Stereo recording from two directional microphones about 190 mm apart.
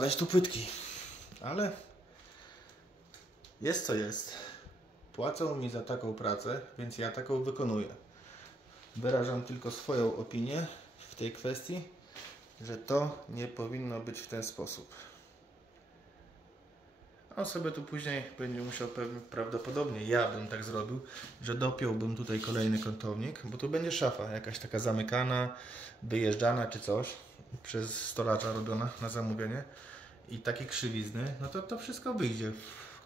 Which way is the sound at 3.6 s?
20° left (ahead or behind).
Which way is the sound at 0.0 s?
30° left (ahead or behind).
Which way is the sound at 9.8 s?
30° left (ahead or behind).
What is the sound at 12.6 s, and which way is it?
Speech, 15° left (ahead or behind).